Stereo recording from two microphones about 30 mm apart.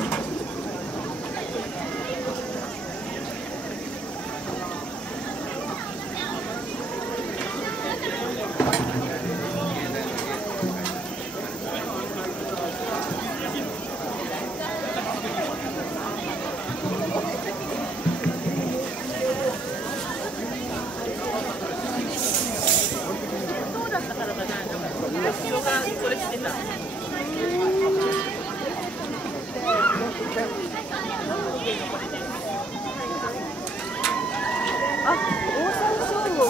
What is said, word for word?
あ、オオサンショウウオ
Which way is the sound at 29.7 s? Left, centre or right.
Left.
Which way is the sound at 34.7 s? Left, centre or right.
Left.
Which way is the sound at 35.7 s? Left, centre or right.
Left.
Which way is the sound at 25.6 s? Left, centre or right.
Left.